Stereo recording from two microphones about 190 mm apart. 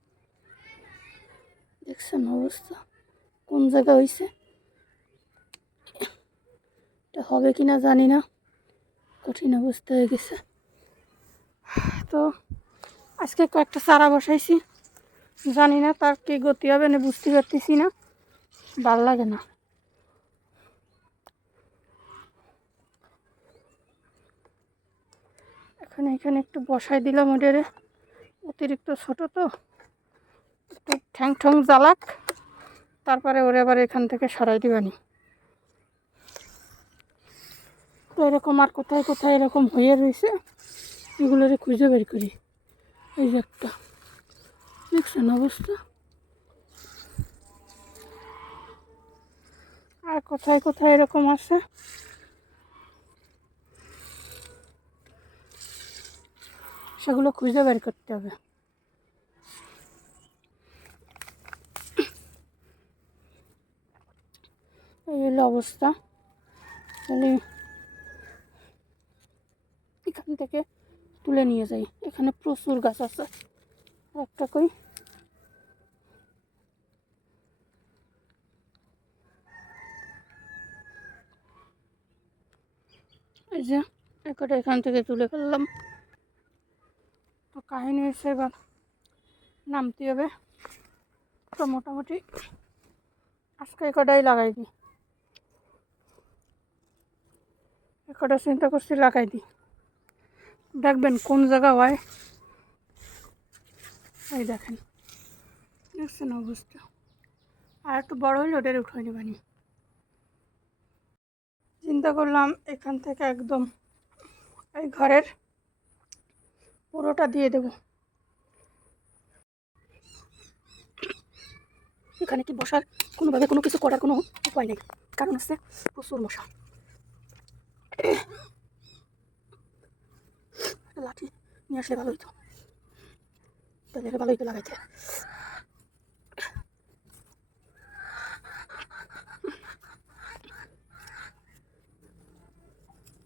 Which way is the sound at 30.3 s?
5° left (ahead or behind).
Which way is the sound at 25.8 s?
Centre (ahead or behind).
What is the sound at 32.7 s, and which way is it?
Speech, 5° left (ahead or behind).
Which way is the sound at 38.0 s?
20° left (ahead or behind).